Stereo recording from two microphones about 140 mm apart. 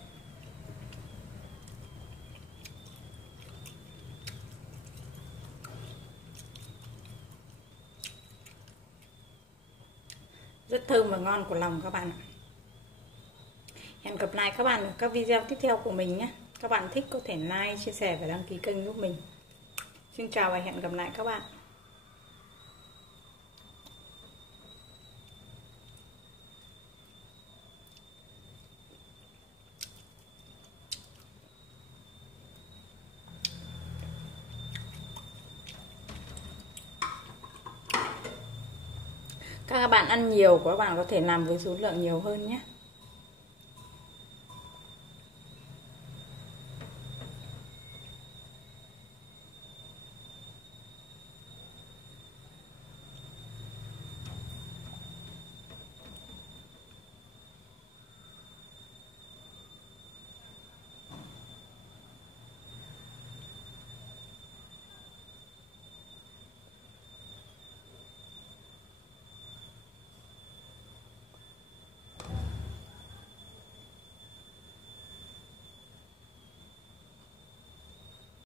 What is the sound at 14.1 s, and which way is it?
A woman's voice, 50° right (ahead or behind).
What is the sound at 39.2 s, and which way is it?
A woman's voice, 45° right (ahead or behind).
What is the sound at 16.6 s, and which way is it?
A woman's voice, 50° right (ahead or behind).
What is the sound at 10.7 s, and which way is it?
A woman's voice, 50° right (ahead or behind).